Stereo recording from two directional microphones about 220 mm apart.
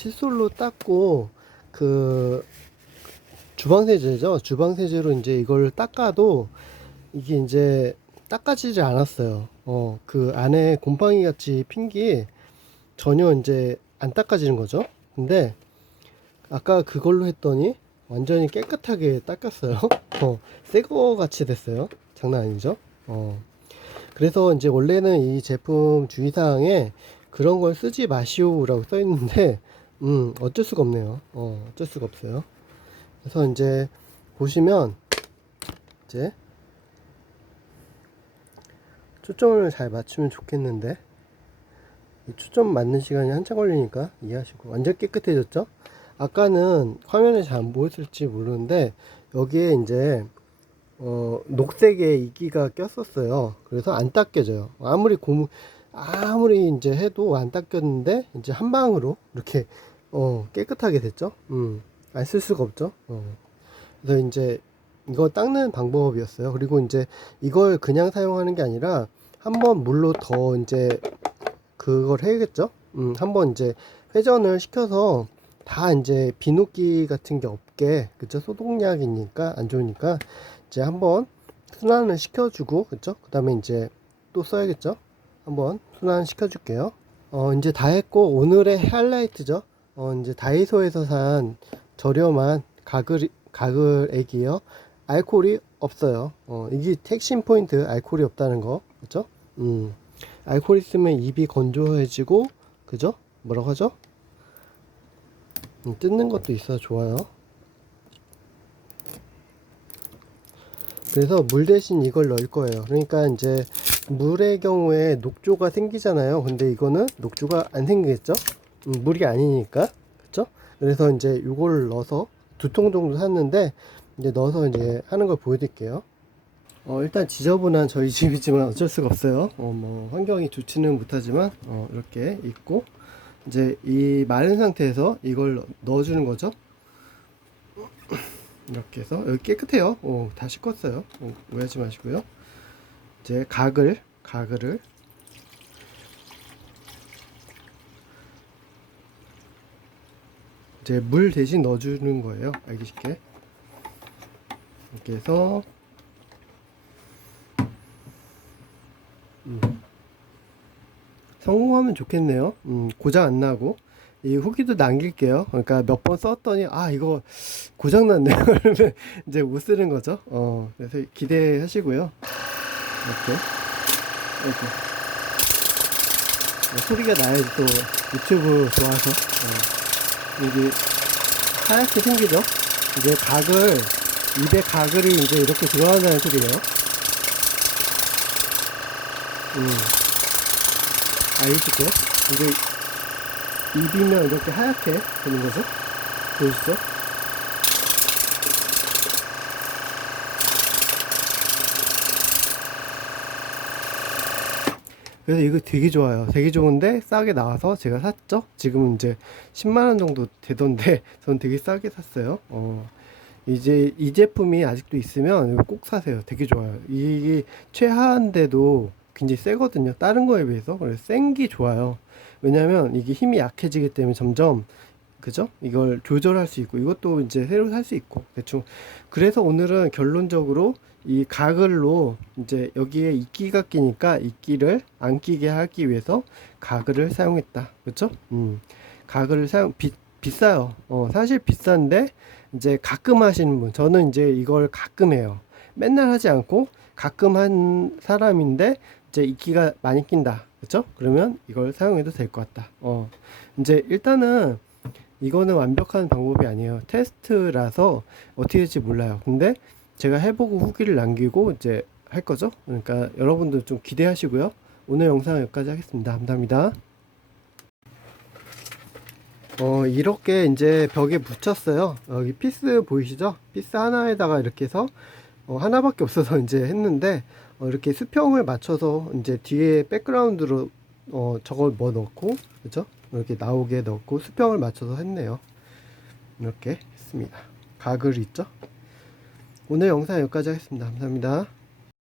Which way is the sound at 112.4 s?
15° right (ahead or behind).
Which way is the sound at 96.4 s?
5° right (ahead or behind).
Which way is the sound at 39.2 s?
10° right (ahead or behind).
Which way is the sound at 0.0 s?
20° right (ahead or behind).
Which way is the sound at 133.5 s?
45° right (ahead or behind).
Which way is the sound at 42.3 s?
10° right (ahead or behind).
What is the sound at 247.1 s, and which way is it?
Speech, 45° right (ahead or behind).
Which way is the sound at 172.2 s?
5° right (ahead or behind).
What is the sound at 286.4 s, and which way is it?
Speech, centre (ahead or behind).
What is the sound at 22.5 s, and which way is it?
Speech, 30° right (ahead or behind).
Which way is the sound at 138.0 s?
45° right (ahead or behind).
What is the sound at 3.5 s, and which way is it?
Speech, 25° right (ahead or behind).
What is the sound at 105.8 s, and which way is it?
Speech, 20° right (ahead or behind).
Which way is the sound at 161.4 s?
40° right (ahead or behind).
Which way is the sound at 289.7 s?
Centre (ahead or behind).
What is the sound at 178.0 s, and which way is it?
Speech, 5° right (ahead or behind).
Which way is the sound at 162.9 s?
45° right (ahead or behind).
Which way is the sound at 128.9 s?
40° right (ahead or behind).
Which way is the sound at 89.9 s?
15° right (ahead or behind).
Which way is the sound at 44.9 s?
10° right (ahead or behind).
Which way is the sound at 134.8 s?
35° right (ahead or behind).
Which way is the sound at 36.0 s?
15° right (ahead or behind).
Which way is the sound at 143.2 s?
40° right (ahead or behind).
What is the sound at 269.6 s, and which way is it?
Speech, centre (ahead or behind).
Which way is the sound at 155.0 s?
45° right (ahead or behind).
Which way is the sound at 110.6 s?
15° right (ahead or behind).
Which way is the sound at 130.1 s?
30° right (ahead or behind).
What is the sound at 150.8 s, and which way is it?
Speech, 45° right (ahead or behind).